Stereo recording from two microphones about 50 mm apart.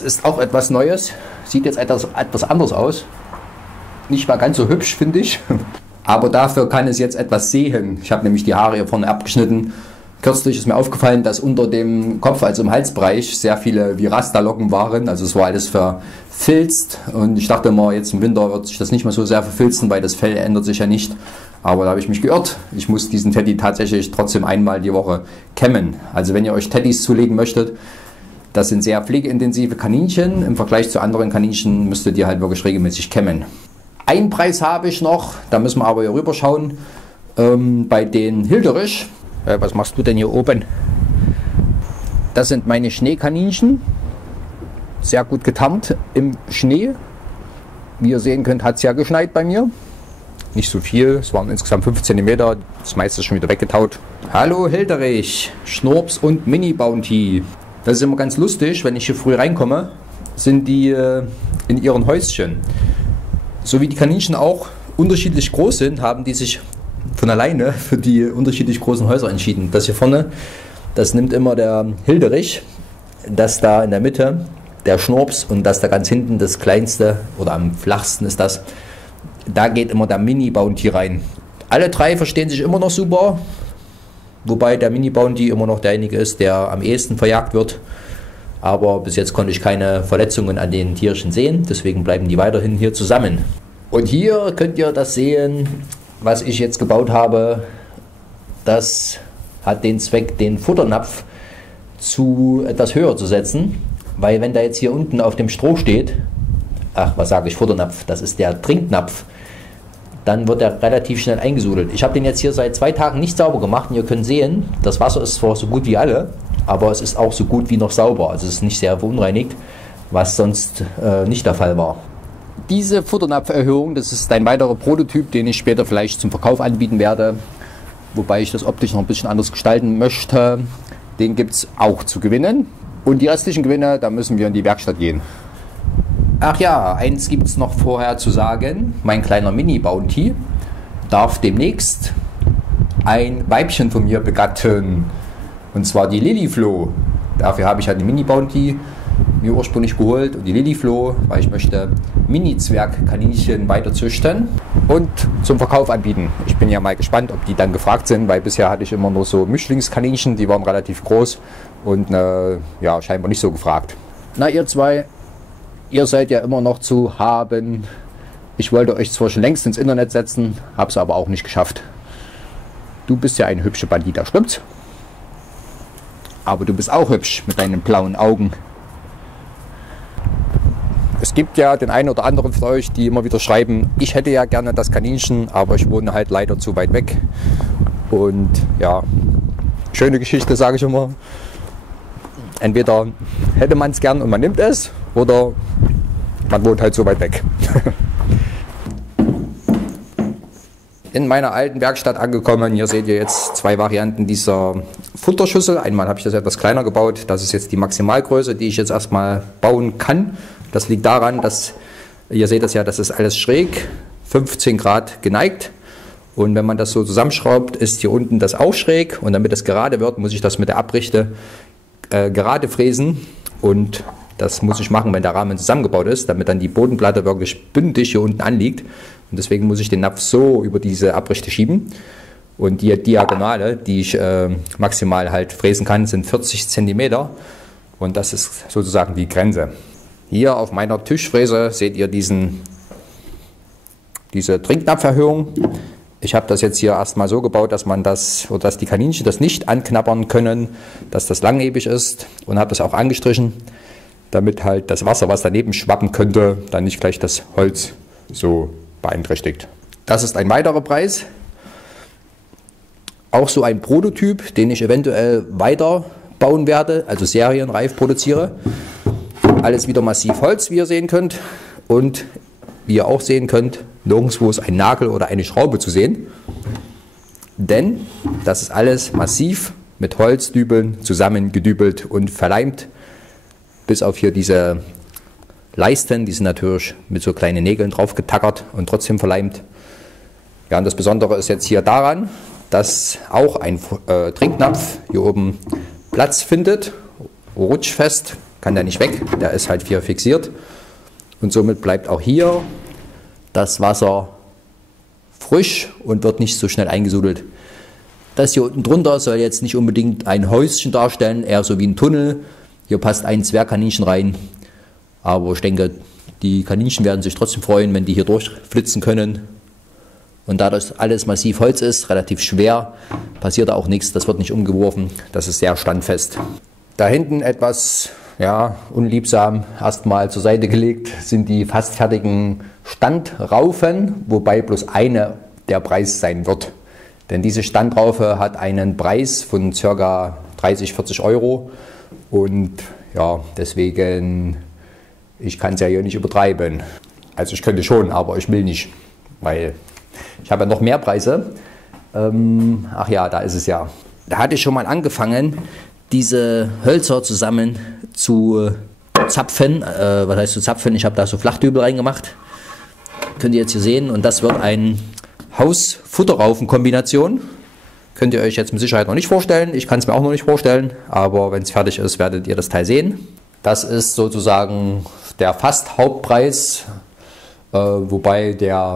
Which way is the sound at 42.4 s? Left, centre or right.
Centre.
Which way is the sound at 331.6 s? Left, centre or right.
Centre.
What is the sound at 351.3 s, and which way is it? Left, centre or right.
Speech, centre.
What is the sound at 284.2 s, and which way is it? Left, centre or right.
Speech, centre.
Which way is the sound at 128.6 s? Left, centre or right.
Centre.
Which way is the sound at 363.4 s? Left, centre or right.
Centre.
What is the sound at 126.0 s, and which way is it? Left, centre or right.
Speech, centre.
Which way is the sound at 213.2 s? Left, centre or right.
Centre.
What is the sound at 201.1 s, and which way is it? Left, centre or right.
Speech, centre.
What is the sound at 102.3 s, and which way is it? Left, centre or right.
Speech, centre.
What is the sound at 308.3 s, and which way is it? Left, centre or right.
Speech, centre.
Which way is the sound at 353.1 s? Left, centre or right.
Centre.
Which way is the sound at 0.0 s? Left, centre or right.
Centre.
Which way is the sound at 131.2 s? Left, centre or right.
Centre.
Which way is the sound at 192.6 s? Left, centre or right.
Centre.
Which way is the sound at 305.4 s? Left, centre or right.
Centre.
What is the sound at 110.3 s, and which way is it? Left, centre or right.
Speech, centre.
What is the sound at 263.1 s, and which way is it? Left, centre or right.
Speech, centre.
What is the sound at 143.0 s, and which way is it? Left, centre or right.
Speech, centre.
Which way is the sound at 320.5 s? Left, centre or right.
Centre.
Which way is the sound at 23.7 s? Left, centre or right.
Centre.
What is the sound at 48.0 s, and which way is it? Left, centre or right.
Speech, centre.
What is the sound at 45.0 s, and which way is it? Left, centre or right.
Speech, centre.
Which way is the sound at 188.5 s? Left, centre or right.
Centre.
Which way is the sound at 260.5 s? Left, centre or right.
Centre.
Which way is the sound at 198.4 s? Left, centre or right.
Centre.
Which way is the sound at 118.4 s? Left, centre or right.
Centre.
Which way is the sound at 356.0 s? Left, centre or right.
Centre.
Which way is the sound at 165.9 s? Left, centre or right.
Centre.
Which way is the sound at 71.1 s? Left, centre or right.
Centre.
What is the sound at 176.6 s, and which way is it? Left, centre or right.
Speech, centre.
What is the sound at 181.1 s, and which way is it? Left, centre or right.
Speech, centre.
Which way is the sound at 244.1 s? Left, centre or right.
Centre.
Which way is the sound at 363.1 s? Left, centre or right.
Right.